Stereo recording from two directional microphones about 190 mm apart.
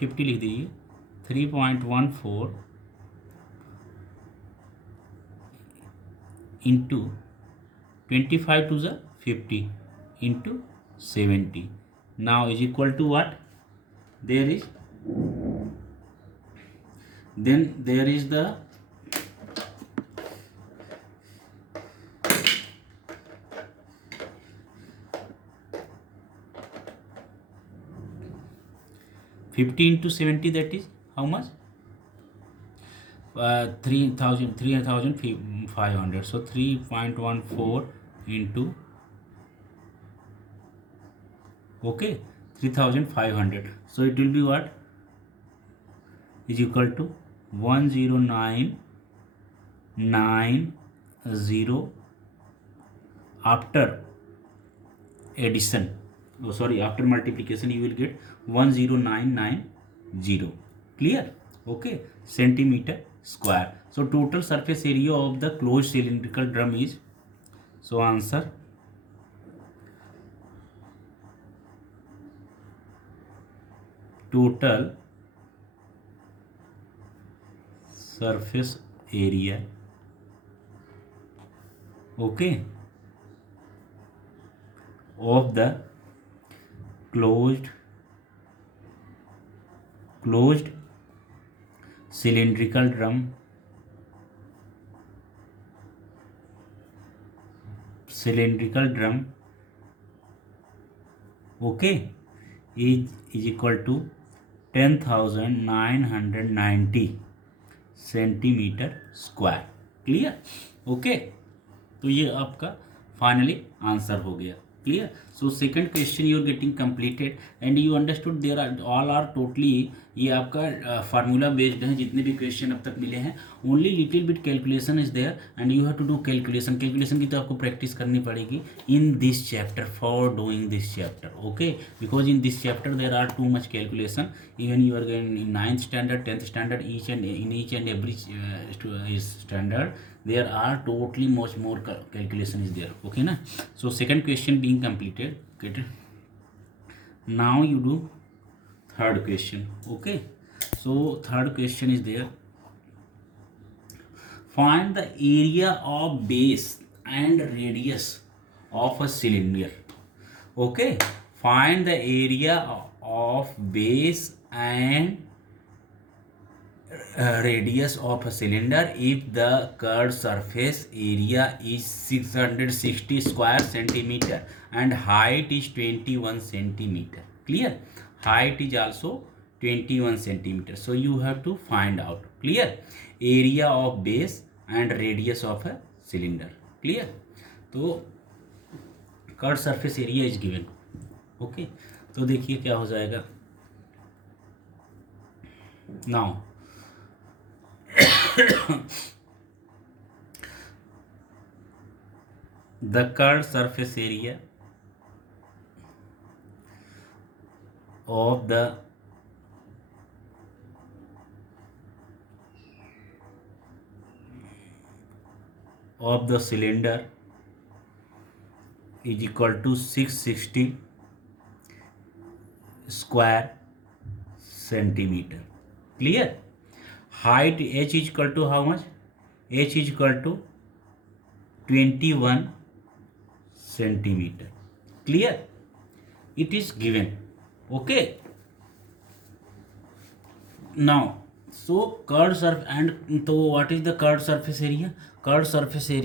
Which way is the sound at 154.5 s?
50° left (ahead or behind).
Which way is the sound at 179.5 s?
50° left (ahead or behind).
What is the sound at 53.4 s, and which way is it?
Speech, 45° left (ahead or behind).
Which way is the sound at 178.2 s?
50° left (ahead or behind).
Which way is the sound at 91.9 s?
50° left (ahead or behind).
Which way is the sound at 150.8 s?
45° left (ahead or behind).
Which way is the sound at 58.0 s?
55° left (ahead or behind).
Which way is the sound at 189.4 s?
50° left (ahead or behind).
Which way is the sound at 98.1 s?
50° left (ahead or behind).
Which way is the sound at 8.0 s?
40° left (ahead or behind).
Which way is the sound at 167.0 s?
55° left (ahead or behind).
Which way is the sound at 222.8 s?
55° left (ahead or behind).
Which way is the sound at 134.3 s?
50° left (ahead or behind).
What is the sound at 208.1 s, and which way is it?
Speech, 50° left (ahead or behind).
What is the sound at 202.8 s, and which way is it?
Speech, 50° left (ahead or behind).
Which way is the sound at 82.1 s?
45° left (ahead or behind).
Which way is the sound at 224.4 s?
55° left (ahead or behind).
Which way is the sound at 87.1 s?
50° left (ahead or behind).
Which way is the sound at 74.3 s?
50° left (ahead or behind).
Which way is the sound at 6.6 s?
40° left (ahead or behind).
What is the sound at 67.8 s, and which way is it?
Speech, 45° left (ahead or behind).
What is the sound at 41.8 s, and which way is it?
Speech, 45° left (ahead or behind).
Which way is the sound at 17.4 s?
50° left (ahead or behind).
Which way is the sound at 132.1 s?
45° left (ahead or behind).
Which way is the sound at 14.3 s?
50° left (ahead or behind).